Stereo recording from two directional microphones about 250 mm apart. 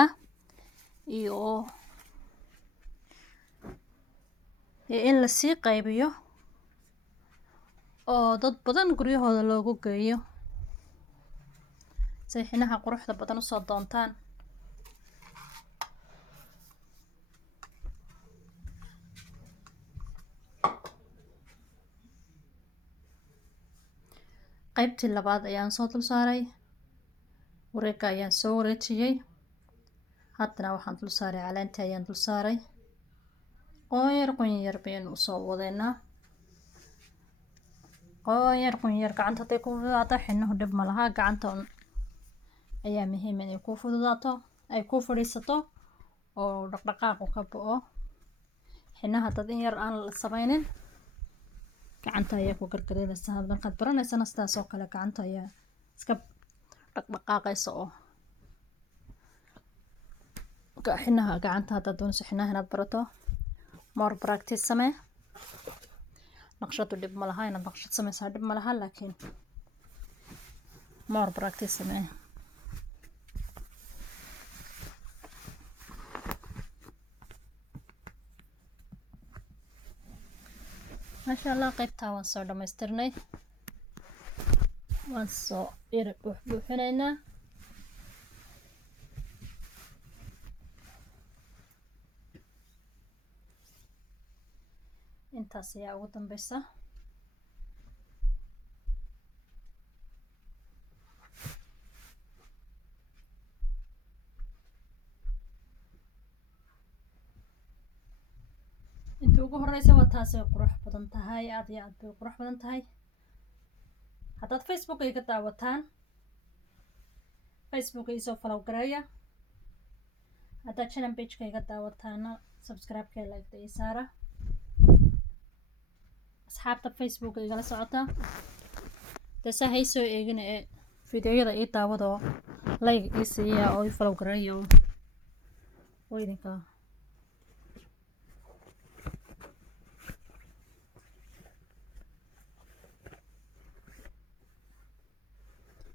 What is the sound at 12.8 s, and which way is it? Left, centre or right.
Speech, centre.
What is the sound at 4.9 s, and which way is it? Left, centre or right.
Speech, centre.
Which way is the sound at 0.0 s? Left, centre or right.
Centre.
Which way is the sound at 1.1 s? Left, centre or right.
Centre.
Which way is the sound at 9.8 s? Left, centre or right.
Centre.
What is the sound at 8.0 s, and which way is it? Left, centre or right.
Speech, centre.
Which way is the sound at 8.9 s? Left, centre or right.
Centre.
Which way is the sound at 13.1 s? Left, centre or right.
Centre.